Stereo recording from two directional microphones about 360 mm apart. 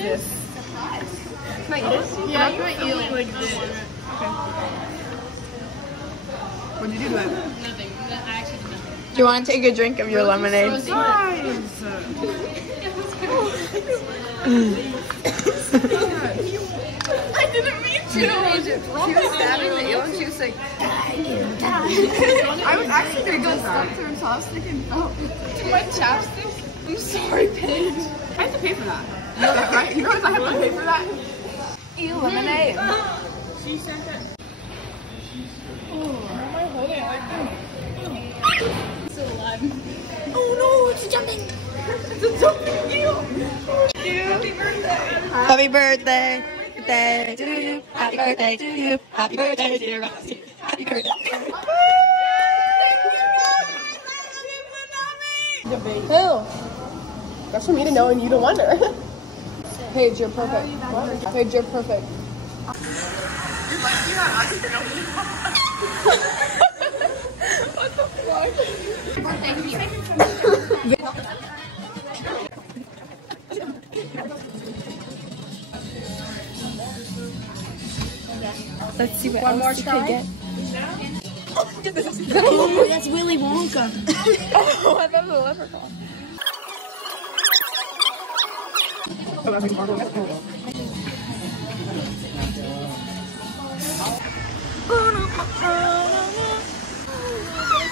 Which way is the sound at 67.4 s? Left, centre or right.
Right.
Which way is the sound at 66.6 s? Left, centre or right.
Right.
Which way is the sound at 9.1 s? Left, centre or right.
Centre.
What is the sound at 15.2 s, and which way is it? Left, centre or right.
Chuckle, centre.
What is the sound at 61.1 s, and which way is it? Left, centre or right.
A woman's voice, centre.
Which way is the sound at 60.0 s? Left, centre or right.
Centre.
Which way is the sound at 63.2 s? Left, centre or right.
Centre.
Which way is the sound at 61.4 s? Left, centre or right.
Centre.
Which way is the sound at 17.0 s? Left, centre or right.
Centre.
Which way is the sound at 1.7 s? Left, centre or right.
Centre.